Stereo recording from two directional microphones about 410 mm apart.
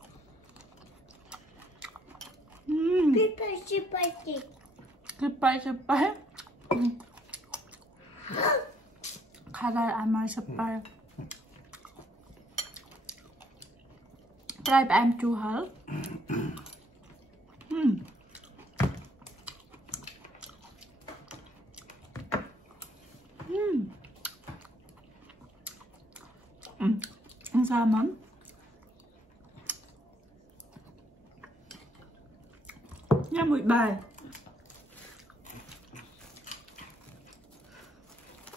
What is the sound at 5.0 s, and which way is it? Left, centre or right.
Speech, centre.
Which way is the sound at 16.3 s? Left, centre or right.
Centre.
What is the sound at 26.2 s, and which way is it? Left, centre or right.
Chewing, centre.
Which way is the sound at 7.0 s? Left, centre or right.
Centre.